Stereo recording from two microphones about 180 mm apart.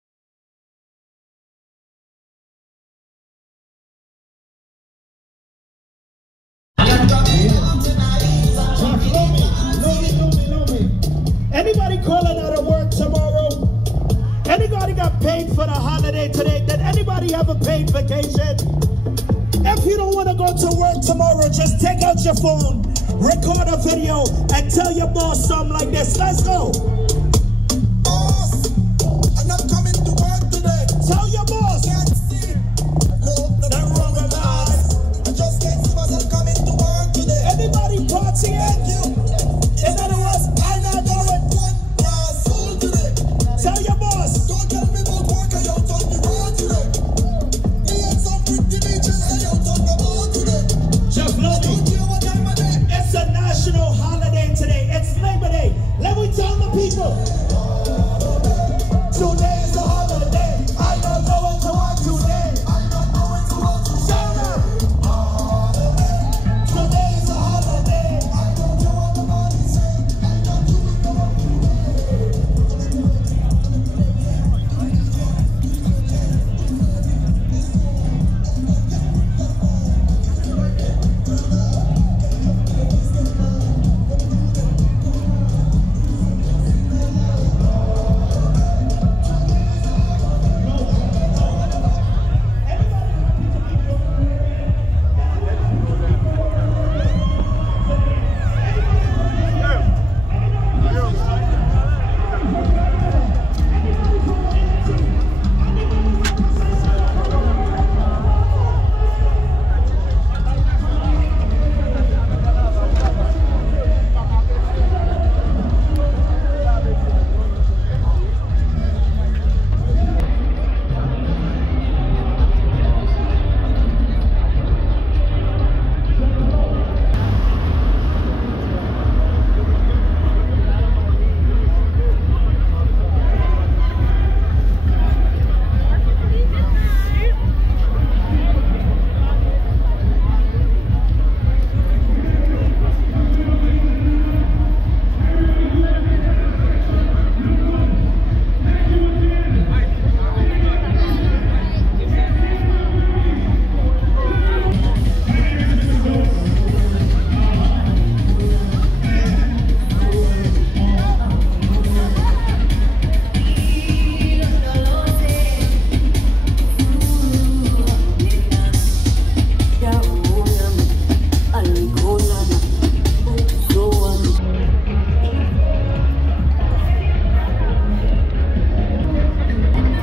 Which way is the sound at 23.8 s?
25° right (ahead or behind).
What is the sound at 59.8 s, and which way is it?
Music, 30° left (ahead or behind).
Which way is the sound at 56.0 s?
40° left (ahead or behind).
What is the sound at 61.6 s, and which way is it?
Music, 10° left (ahead or behind).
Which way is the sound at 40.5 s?
15° right (ahead or behind).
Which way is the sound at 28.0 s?
5° left (ahead or behind).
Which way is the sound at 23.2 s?
40° right (ahead or behind).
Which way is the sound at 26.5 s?
15° right (ahead or behind).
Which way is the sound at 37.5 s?
20° right (ahead or behind).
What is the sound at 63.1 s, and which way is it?
Music, 20° left (ahead or behind).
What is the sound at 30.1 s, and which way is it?
Music, 25° right (ahead or behind).